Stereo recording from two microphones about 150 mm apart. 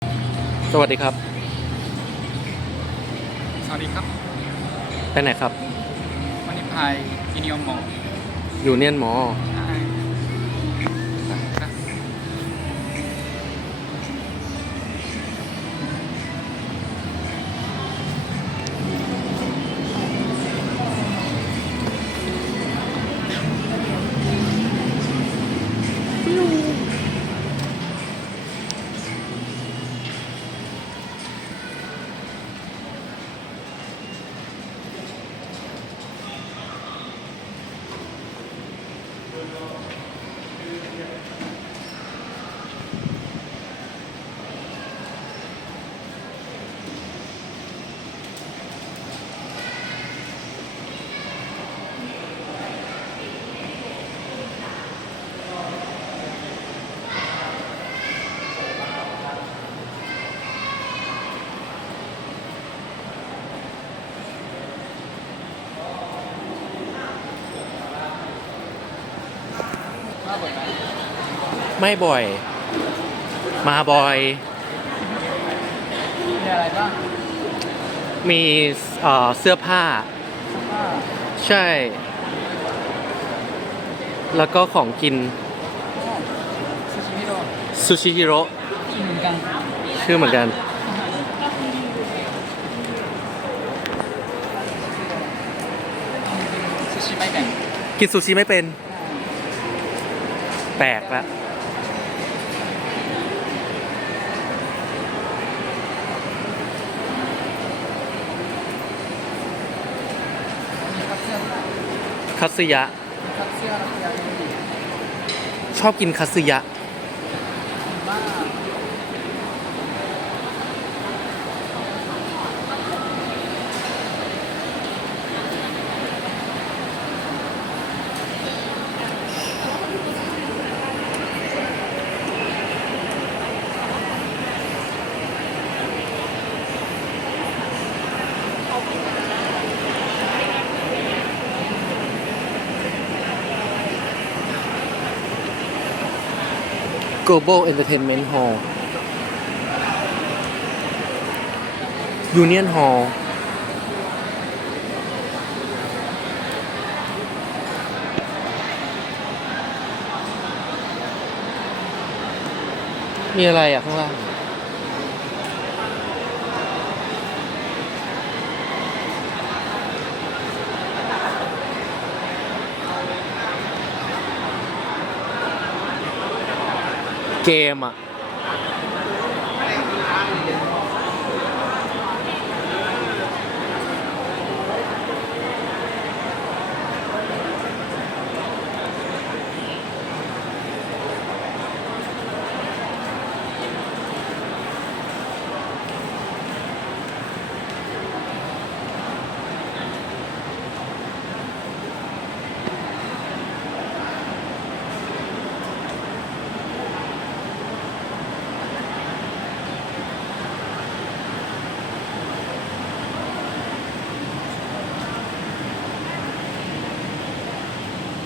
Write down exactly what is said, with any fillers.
สวัสดีครับสวัสดีครับไปไหนครับวันนี้ไปยูเนียนมอยูเนียนมอใช่ไม่บ่อยมาบ่อยมีอะไรบ้างมีเอ่อเสื้อผ้าใช่แล้วก็ของกินซูชิฮิโร่ชื่อเหมือนกันกินซูชิไม่เป็นแปลกละคัตสึยะชอบกินคัตสึยะGlobal Entertainment Hall Union Hall มีอะไรอ่ะข้างล่างเกมอ่ะ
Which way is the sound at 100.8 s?
5° left (ahead or behind).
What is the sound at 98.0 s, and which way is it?
Speech, 15° left (ahead or behind).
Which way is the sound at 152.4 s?
10° right (ahead or behind).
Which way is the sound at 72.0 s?
5° right (ahead or behind).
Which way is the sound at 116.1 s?
Centre (ahead or behind).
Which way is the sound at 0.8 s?
20° left (ahead or behind).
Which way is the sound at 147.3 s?
25° right (ahead or behind).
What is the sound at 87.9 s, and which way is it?
Speech, 30° left (ahead or behind).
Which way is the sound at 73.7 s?
5° left (ahead or behind).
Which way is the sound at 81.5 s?
5° left (ahead or behind).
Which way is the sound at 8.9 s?
20° left (ahead or behind).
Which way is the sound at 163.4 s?
5° right (ahead or behind).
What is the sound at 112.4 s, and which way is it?
Speech, 10° left (ahead or behind).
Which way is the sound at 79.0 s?
5° left (ahead or behind).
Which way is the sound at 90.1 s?
10° left (ahead or behind).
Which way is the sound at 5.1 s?
15° left (ahead or behind).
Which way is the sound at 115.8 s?
15° left (ahead or behind).